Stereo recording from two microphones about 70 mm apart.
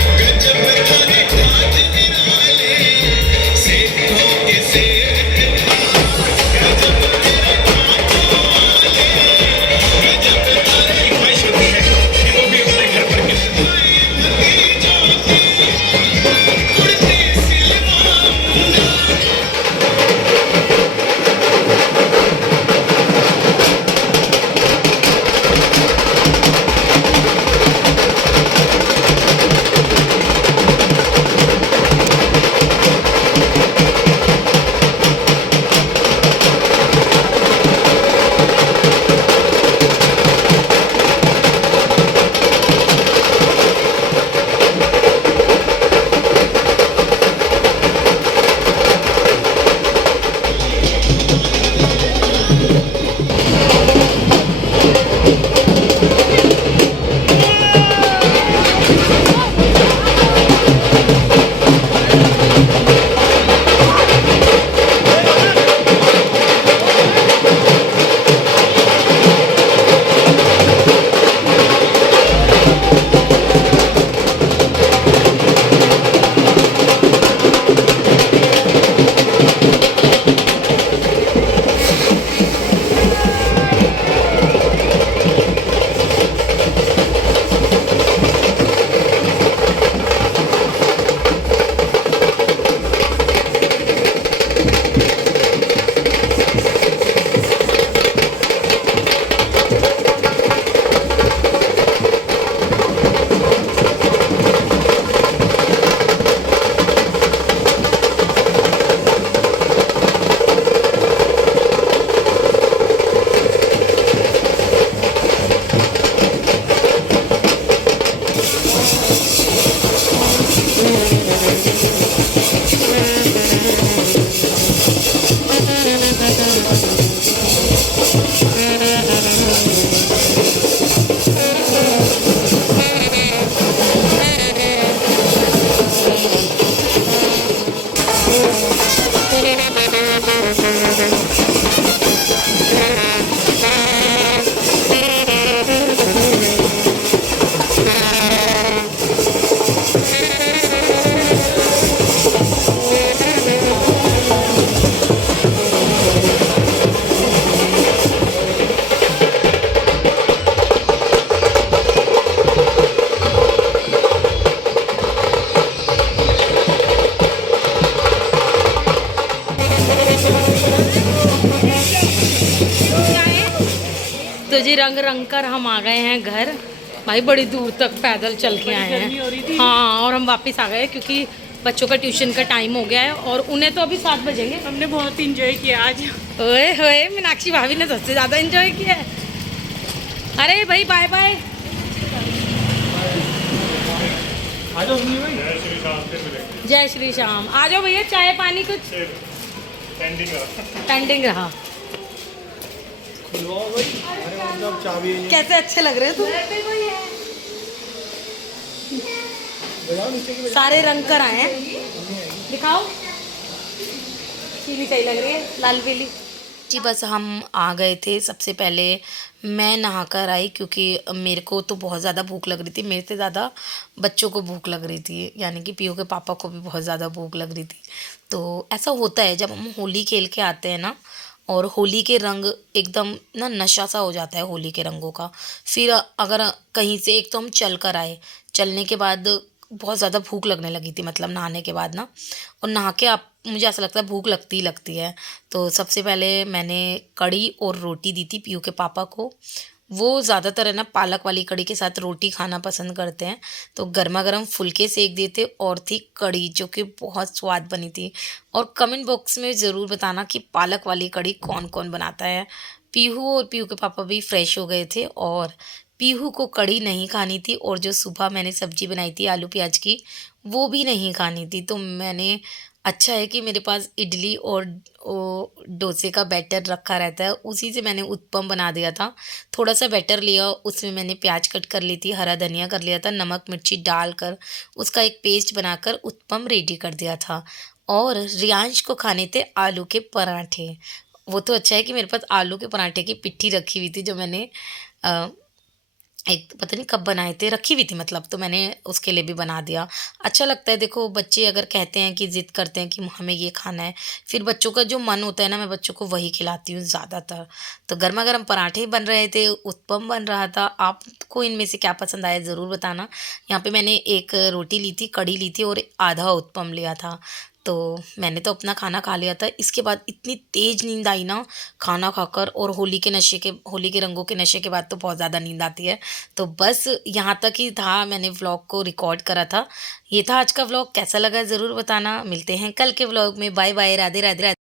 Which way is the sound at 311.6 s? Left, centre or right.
Centre.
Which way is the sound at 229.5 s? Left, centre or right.
Centre.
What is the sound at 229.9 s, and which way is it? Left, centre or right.
A woman's voice, centre.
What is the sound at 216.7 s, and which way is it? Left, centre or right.
A woman's voice, right.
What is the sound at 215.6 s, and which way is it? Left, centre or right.
A woman's voice, left.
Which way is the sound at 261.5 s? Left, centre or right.
Centre.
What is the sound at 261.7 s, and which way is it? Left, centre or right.
Speech, centre.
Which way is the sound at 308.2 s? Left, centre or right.
Right.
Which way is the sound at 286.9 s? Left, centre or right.
Centre.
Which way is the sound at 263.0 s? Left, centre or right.
Centre.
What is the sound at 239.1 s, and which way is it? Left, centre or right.
Speech, centre.